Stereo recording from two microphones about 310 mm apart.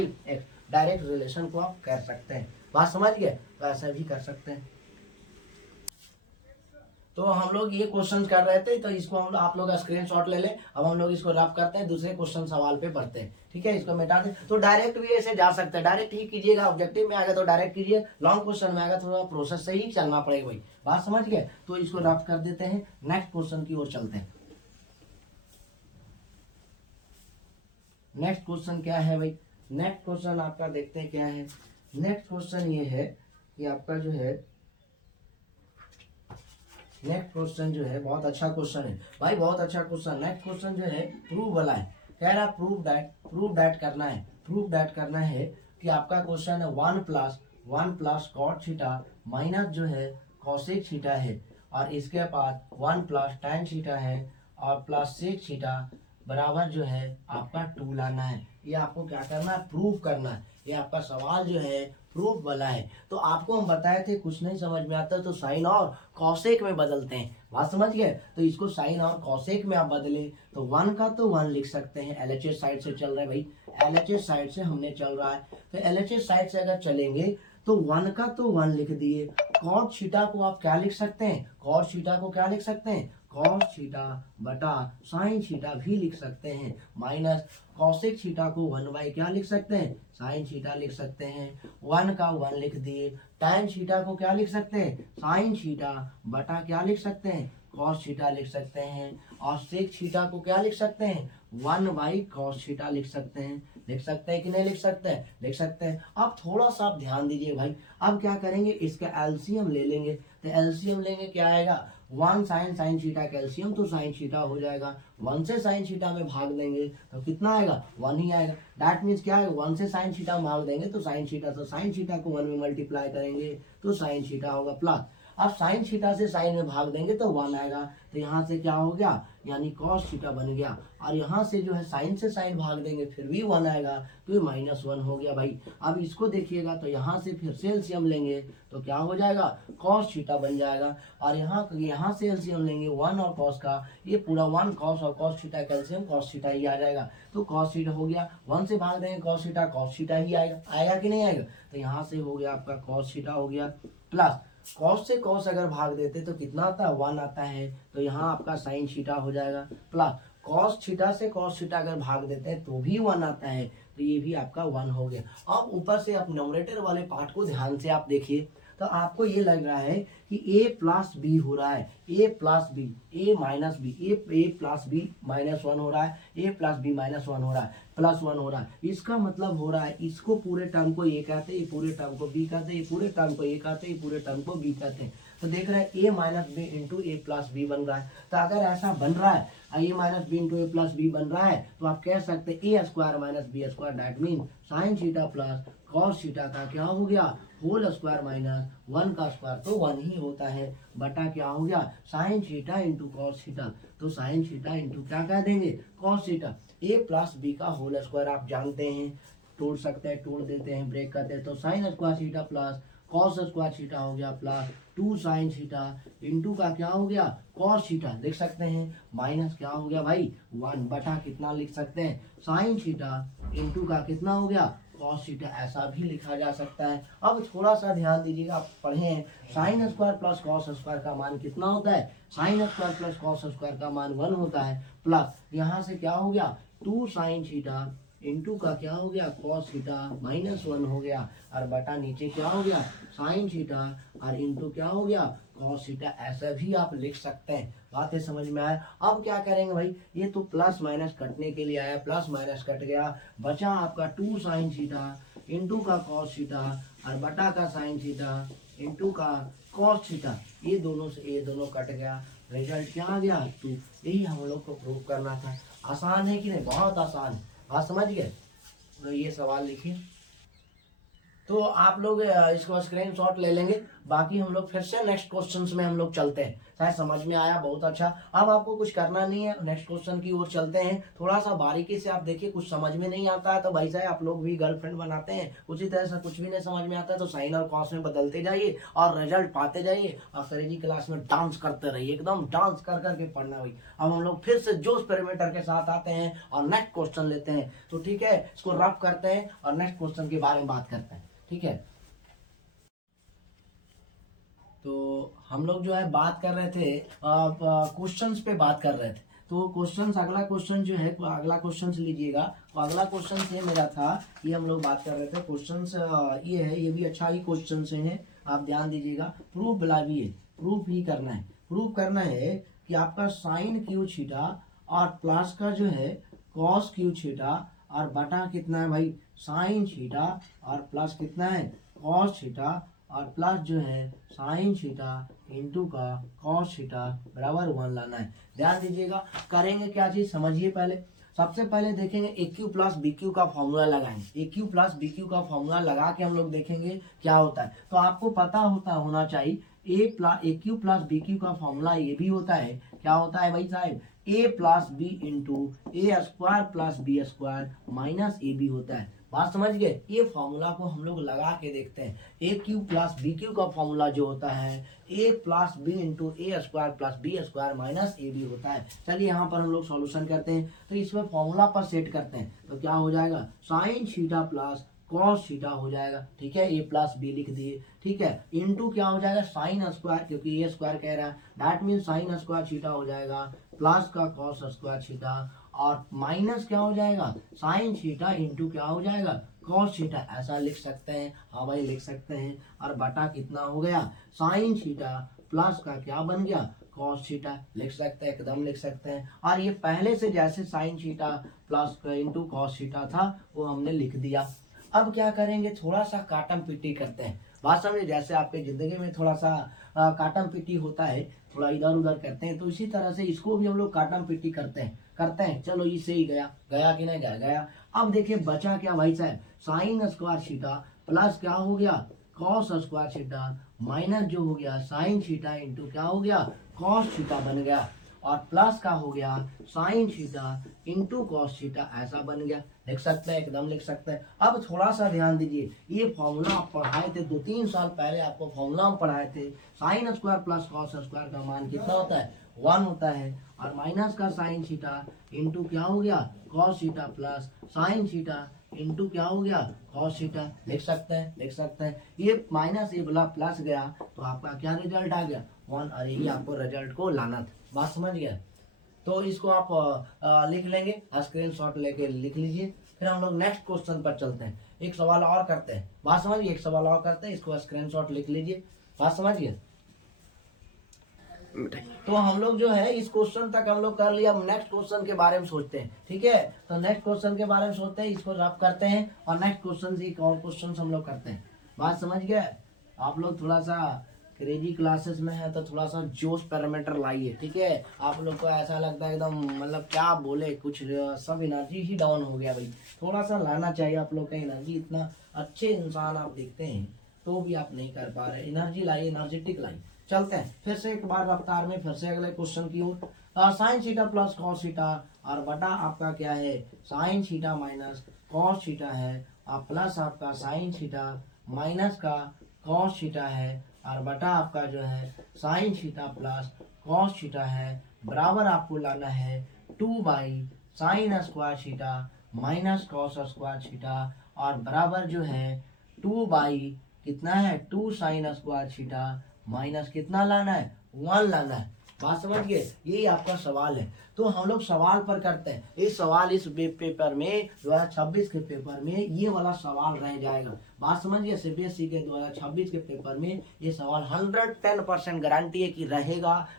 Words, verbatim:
एक direct relation को आप कर सकते हैं। बात समझ गए? तो ऐसा भी कर सकते हैं। तो हम लोग ये क्वेश्चन कर रहे थे, तो इसको हम आप लोग स्क्रीनशॉट ले लें। अब हम लोग इसको रब करते हैं, दूसरे क्वेश्चन सवाल पे बढ़ते हैं। ठीक है, इसको मिटा दें। तो डायरेक्ट भी ऐसे जा सकते हैं, डायरेक्ट ही कीजिएगा। ऑब्जेक्टिव में आएगा तो डायरेक्ट कीजिए, लॉन्ग क्वेश्चन में आएगा थोड़ा प्रोसेस से ही चलना पड़ेगा भाई। बात समझ गए? तो इसको रब कर देते हैं, नेक्स्ट क्वेश्चन की ओर चलते हैं। नेक्स्ट क्वेश्चन क्या है भाई? नेक्स्ट क्वेश्चन आपका देखते हैं क्या है। नेक्स्ट क्वेश्चन ये है कि आपका जो है नेक्स्ट क्वेश्चन जो है बहुत अच्छा क्वेश्चन है भाई, बहुत अच्छा क्वेश्चन। नेक्स्ट क्वेश्चन जो है प्रूव वाला है। कह रहा प्रूव दैट, प्रूव दैट करना है, प्रूव दैट करना है कि आपका क्वेश्चन है one plus one plus cot theta minus जो है कॉसेक थीटा है, और इसके बाद वन प्लस टेन थीटा है और प्लस सेक थीटा बराबर जो है आपका टू लाना है। ये आपको क्या करना है? प्रूव करना है। ये आपका सवाल जो है प्रूफ वाला है। तो आपको हम बताए थे कुछ नहीं समझ में आता तो साइन और कॉसेक में बदलते हैं। बात समझ गए? तो इसको साइन और कॉसेक में आप बदले तो वन का तो वन लिख सकते हैं। एलएचएस साइड से चल रहा है भाई, एलएचएस साइड से हमने चल रहा है, तो एलएचएस साइड से अगर चलेंगे तो वन का तो वन लिख दिए। कॉट थीटा को आप क्या लिख सकते हैं? कॉट थीटा को क्या लिख सकते हैं? कॉस थीटा बटा साइन थीटा भी लिख सकते हैं। माइनस कॉसेक थीटा को वन बाई क्या लिख सकते हैं? साइन थीटा लिख सकते हैं। वन का वन लिख दिए। टैन थीटा को क्या लिख सकते हैं? साइन थीटा बटा क्या लिख सकते हैं? कॉस थीटा लिख सकते हैं। और सेक थीटा को क्या लिख सकते हैं? वन बाई कॉस थीटा लिख सकते हैं। लिख सकते हैं कि नहीं लिख सकते हैं? लिख सकते हैं। अब थोड़ा सा आप ध्यान दीजिए भाई, अब क्या करेंगे? इसका एलसीएम ले लेंगे। तो एलसीएम लेंगे, क्या आएगा? वन साइन साइन थीटा का एलसीएम तो साइन थीटा हो जाएगा। वन से साइन थीटा में भाग देंगे तो कितना आएगा? वन ही आएगा। दैट मीन्स क्या है? वन से साइन थीटा भाग देंगे तो साइन थीटा, तो साइन थीटा को वन में मल्टीप्लाई करेंगे तो साइन थीटा होगा प्लस। अब साइन थीटा से साइन में भाग देंगे तो वन आएगा, तो यहाँ से क्या हो गया? यानी कॉस थीटा बन गया। और यहाँ से जो है साइन से साइन भाग देंगे फिर भी वन आएगा, तो ये माइनस वन हो गया भाई। अब इसको देखिएगा तो यहाँ से फिर से एलसीएम लेंगे तो क्या हो जाएगा? कॉस थीटा बन जाएगा। और यहाँ यहाँ से एलसीएम लेंगे वन और कॉस का, ये पूरा वन कॉस और कॉस थीटा का एलसीएम कॉस थीटा ही आ जाएगा, तो कॉस थीटा हो गया। वन से भाग देंगे कॉस थीटा, कॉस थीटा ही आएगा। आएगा कि नहीं आएगा? तो यहाँ से हो गया आपका कॉस थीटा हो गया प्लस कॉस से कॉस अगर भाग देते तो कितना आता है? वन आता है, तो यहाँ आपका साइन थीटा हो जाएगा प्लस कॉस थीटा से कॉस थीटा अगर भाग देते हैं तो भी वन आता है, तो ये भी आपका वन हो गया। अब ऊपर से आप न्यूमरेटर वाले पार्ट को ध्यान से आप देखिए तो आपको ये लग रहा है कि a प्लस बी हो रहा है, a plus B, a minus B, a a plus B minus one हो रहा है, a plus B minus one हो रहा है, प्लस वन हो रहा है। इसका मतलब हो रहा है इसको पूरे टर्म को a कहते हैं, ये पूरे टर्म को b कहते हैं, ये पूरे टर्म को a कहते हैं, ये पूरे टर्म को b कहते हैं। तो देख रहे हैं a minus B into A plus B बन रहा है। तो अगर ऐसा बन रहा है a minus B into A plus B बन रहा है तो आप कह सकते हैं ए square minus B square, that mean sine theta plus cos theta का क्या हो गया? होल स्क्वायर माइनस वन का स्क्वायर तो वन ही होता है, बटा क्या हो गया? Sine theta into cos theta, तो साइन थीटा इंटू क्या कह देंगे? Cos theta. ए प्लस बी का होल स्क्वायर आप जानते हैं, तोड़ सकते हैं, तोड़ देते हैं, ब्रेक करते हैं, तो sine square theta plus cos square theta हो गया plus two sine theta into का क्या हो गया? कॉस थीटा लिख सकते हैं, माइनस क्या हो गया भाई? वन बटा कितना लिख सकते हैं? साइन थीटा इंटू का कितना हो गया? Cos theta. ऐसा भी लिखा जा सकता है। अब थोड़ा सा ध्यान दीजिएगा, आप पढ़े हैं sine square plus cos square का मान कितना होता है? Sine square plus cos square का मान वन होता है प्लस यहाँ से क्या हो गया? टू साइन थीटा इंटू का क्या हो गया? कॉस थीटा माइनस वन हो गया, और बटा नीचे क्या हो गया? साइन थीटा और इंटू क्या हो गया? Cos theta. ऐसा भी आप लिख सकते हैं। बातें समझ में आया? अब क्या करेंगे भाई? ये तो प्लस माइनस कटने के लिए आया, प्लस माइनस कट गया, बचा आपका टू साइन थीटा इंटू का कॉस थीटा और बटा का साइन थीटा इंटू का कॉस थीटा। ये दोनों से ये दोनों कट गया, रिजल्ट क्या आ गया? टू। यही हम लोग को प्रूव करना था। आसान है कि नहीं? बहुत आसान है। बात समझ गए? तो ये सवाल लिखिए। तो आप लोग इसको स्क्रीनशॉट ले लेंगे, बाकी हम लोग फिर से नेक्स्ट क्वेश्चंस में हम लोग चलते हैं। शायद समझ में आया, बहुत अच्छा। अब आपको कुछ करना नहीं है, नेक्स्ट क्वेश्चन की ओर चलते हैं। थोड़ा सा बारीकी से आप देखिए, कुछ समझ में नहीं आता है तो भाई साहब आप लोग भी गर्लफ्रेंड बनाते हैं उसी तरह से कुछ भी नहीं समझ में आता है तो साइन और कॉस में बदलते जाइए और रिजल्ट पाते जाइए और सर जी क्लास में डांस करते रहिए, एकदम डांस कर करके पढ़ना भाई। अब हम लोग फिर से जोश पैरामीटर के साथ आते हैं और नेक्स्ट क्वेश्चन लेते हैं। तो ठीक है, इसको रफ करते हैं और नेक्स्ट क्वेश्चन के बारे में बात करते हैं। ठीक है, तो हम लोग जो है बात कर रहे थे क्वेश्चंस पे बात कर रहे थे। तो क्वेश्चंस, अगला क्वेश्चन जो है, अगला क्वेश्चन लीजिएगा। तो अगला क्वेश्चन ये मेरा था, ये हम लोग बात कर रहे थे क्वेश्चंस ये है, ये भी अच्छा ही क्वेश्चन है, आप ध्यान दीजिएगा। प्रूफ बुलाइए, प्रूफ ही करना है। प्रूफ करना है कि आपका साइन क्यू थीटा और प्लस का जो है कॉस क्यू थीटा और बटा कितना है भाई साइन थीटा और प्लस कितना है कॉस थीटा और प्लस जो है साइन थीटा इंटू का कॉस थीटा बराबर वन लाना है। ध्यान दीजिएगा, करेंगे क्या चीज समझिए। पहले सबसे पहले देखेंगे ए क्यू प्लस बी क्यू का फॉर्मूला लगाएंगे। ए क्यू प्लस बी क्यू का फॉर्मूला लगा के हम लोग देखेंगे क्या होता है। तो आपको पता होता होना चाहिए ए प्लस ए क्यू प्लस बी क्यू का फॉर्मूला ये भी होता है, क्या होता है भाई साहब, ए plus B into A square plus B square minus A B होता है। बात समझ गए। ये फॉर्मूला को हम लोग लगा के देखते हैं। ए क्यू प्लस बी क्यू का फॉर्मूला जो होता है ए plus B into A square plus B square minus A B होता है। चलिए यहाँ पर हम लोग सॉल्यूशन करते हैं। तो इसमें फॉर्मूला पर सेट करते हैं तो क्या हो जाएगा, sine theta plus cos theta हो जाएगा। ठीक है, ए प्लस बी लिख दिए। ठीक है, इंटू क्या हो जाएगा साइन स्क्वायर, क्योंकि ए स्क्वायर कह रहा है, that mean sine square theta हो जाएगा प्लस का कॉस स्क्वायर थीटा और माइनस क्या हो जाएगा साइन थीटा इंटू क्या हो जाएगा कॉस थीटा। ऐसा लिख सकते हैं, हाँ भाई लिख सकते हैं। और बटा कितना हो गया साइन थीटा प्लस का क्या बन गया कॉस थीटा, लिख सकते हैं, एकदम लिख सकते हैं। और ये पहले से जैसे sine theta plus into cos theta था वो हमने लिख दिया। अब क्या करेंगे, थोड़ा सा काटम पिट्टी करते हैं। बात समझे, जैसे आपके जिंदगी में थोड़ा सा आ, काटम पिट्टी होता है, थोड़ा इधर उधर करते हैं, तो इसी तरह से इसको भी हम लोग काटम पिट्टी करते हैं करते हैं चलो इसे ही गया गया कि नहीं गया गया। अब देखिए बचा क्या भाई साहब, साइन स्क्वायर थीटा प्लस क्या हो गया कॉस स्क्वायर थीटा माइनस जो हो गया साइन थीटा इंटू क्या हो गया कॉस थीटा बन गया और प्लस का हो गया sine theta into cos theta, ऐसा बन गया। लिख सकते हैं, एकदम लिख सकते हैं। अब थोड़ा सा ध्यान दीजिए, ये फॉर्मूला आप पढ़ाए थे दो तीन साल पहले, आपको फॉर्मूला हम पढ़ाए थे। Sine square plus cos square का मान कितना होता है वन होता है और माइनस का साइन थीटा इंटू क्या हो गया cos theta plus sine theta into क्या हो गया कॉस थीटा। लिख सकते हैं लिख सकते हैं ये माइनस ये बोला प्लस गया तो आपका क्या रिजल्ट आ गया वन। और यही आपको रिजल्ट को लाना था। बात समझ गया। तो इसको आप आ, लिख लेंगे, स्क्रीनशॉट लेके लिख लीजिए। फिर हम लोग नेक्स्ट क्वेश्चन पर चलते हैं, एक सवाल और करते हैं। बात समझिए, एक सवाल और करते हैं, इसको स्क्रीनशॉट लिख लीजिए। बात समझिए। तो हम लोग जो है इस क्वेश्चन तक हम लोग कर लिया। अब नेक्स्ट क्वेश्चन के बारे में सोचते हैं। ठीक है, तो नेक्स्ट क्वेश्चन के बारे में सोचते हैं, इसको रफ करते हैं और नेक्स्ट क्वेश्चन एक और क्वेश्चन हम लोग करते हैं। बात समझ गए। आप लोग थोड़ा सा क्रेजी क्लासेस में है तो थोड़ा सा जोश पैरामीटर लाइए। ठीक है, आप लोग को ऐसा लगता है एकदम मतलब क्या बोले, कुछ सब एनर्जी ही डाउन हो गया भाई। थोड़ा सा लाना चाहिए आप लोग का एनर्जी। इतना अच्छे इंसान आप देखते हैं तो भी आप नहीं कर पा रहे। एनर्जी लाइए, एनर्जेटिक लाइए। चलते हैं फिर से एक बार रफ्तार में, फिर से अगले क्वेश्चन की ओर। Sine theta plus cos theta और बटा आपका क्या है sine theta minus cos theta है और प्लस आपका साइन थीटा माइनस का कॉस थीटा है और बटा आपका जो है sine theta plus cos theta है बराबर आपको लाना है two by sine square theta minus cos square theta और बराबर जो है टू बाई कितना है to sine square theta minus कितना लाना है वन लाना है। बात समझ गए, यही आपका सवाल है। तो हम लोग सवाल पर करते हैं। इस सवाल इस पेपर में दो हज़ार छब्बीस के पेपर में ये वाला सवाल रह जाएगा। बात समझिए, सीबीएसई के दो हज़ार छब्बीस के पेपर में ये सवाल हंड्रेड टेन परसेंट गारंटी है कि रहेगा।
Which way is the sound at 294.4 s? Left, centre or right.
Centre.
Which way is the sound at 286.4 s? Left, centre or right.
Centre.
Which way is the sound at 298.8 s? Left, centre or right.
Centre.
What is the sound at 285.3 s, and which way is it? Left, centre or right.
Speech, centre.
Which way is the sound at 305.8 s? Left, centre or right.
Centre.